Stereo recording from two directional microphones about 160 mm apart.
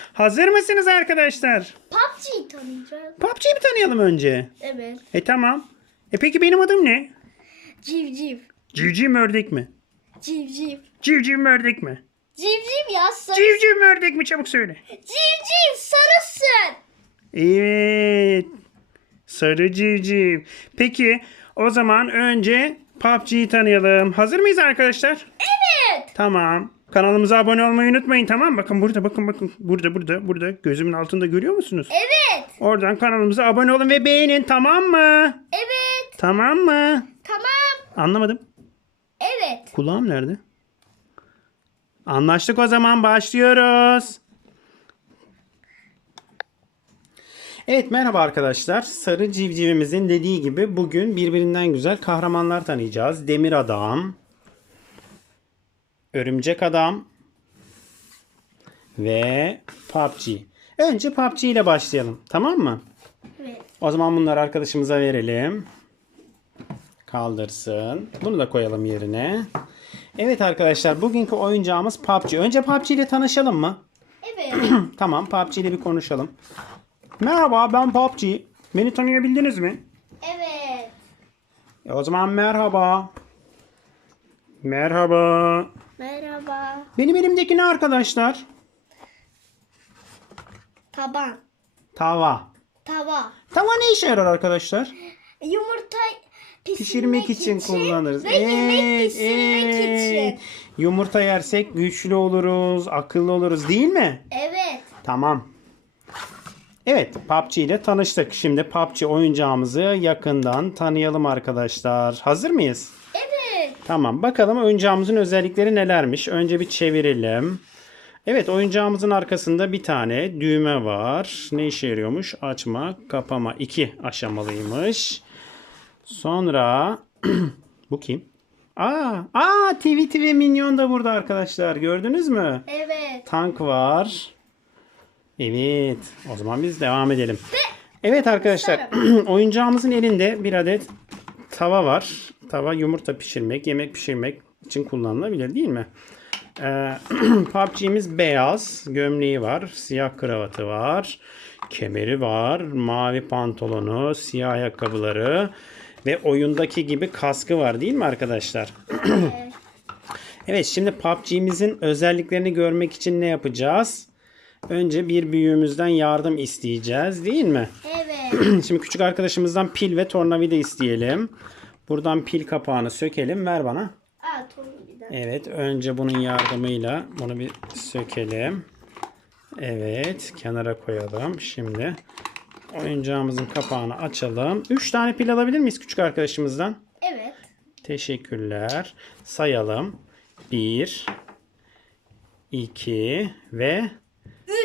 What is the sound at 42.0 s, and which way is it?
Speech, 65° left (ahead or behind).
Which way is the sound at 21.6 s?
60° left (ahead or behind).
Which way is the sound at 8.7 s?
55° left (ahead or behind).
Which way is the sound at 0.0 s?
50° left (ahead or behind).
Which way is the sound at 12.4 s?
40° right (ahead or behind).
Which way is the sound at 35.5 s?
55° right (ahead or behind).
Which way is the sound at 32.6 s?
60° left (ahead or behind).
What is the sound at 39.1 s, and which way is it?
Babbling, 55° right (ahead or behind).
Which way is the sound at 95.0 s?
60° right (ahead or behind).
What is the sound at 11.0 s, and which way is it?
Speech, 55° left (ahead or behind).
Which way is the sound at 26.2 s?
60° left (ahead or behind).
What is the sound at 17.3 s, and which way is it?
Speech, 60° left (ahead or behind).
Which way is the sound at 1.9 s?
90° right.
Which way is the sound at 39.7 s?
60° left (ahead or behind).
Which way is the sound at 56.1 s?
5° left (ahead or behind).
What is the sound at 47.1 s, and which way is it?
Speech, 30° left (ahead or behind).